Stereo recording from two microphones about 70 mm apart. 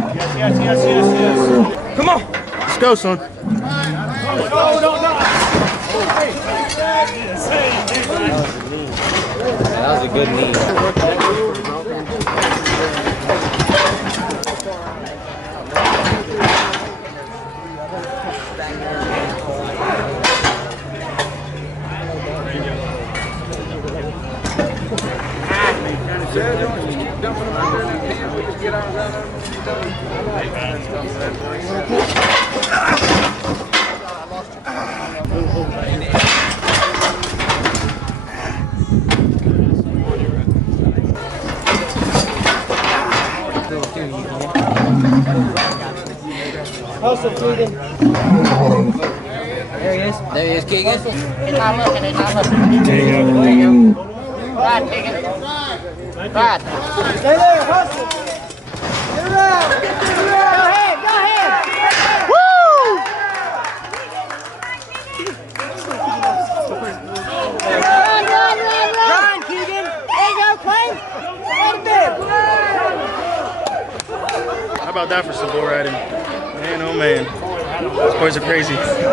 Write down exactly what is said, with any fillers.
Yes, yes, yes, yes, yes. Come on. Let's go, son. No, no, no. Hey. That was a good knee. How's it, Keegan? There he is. There he is, Keegan. It's not looking, it's not looking. There you go. There you go. Ride, Keegan. Ride. Stay there, hustle. Get around. Get around. Go ahead, go ahead. Woo! Run, run, run, run. Run, Keegan. There you go, Clay. Wait a minute. How about that for some bull riding? Man, oh man. Those boys are crazy.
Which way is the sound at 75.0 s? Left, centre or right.
Centre.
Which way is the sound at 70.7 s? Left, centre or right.
Left.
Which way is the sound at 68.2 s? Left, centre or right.
Left.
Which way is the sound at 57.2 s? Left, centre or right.
Right.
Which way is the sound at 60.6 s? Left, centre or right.
Left.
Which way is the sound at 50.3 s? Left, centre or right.
Left.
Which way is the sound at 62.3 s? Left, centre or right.
Right.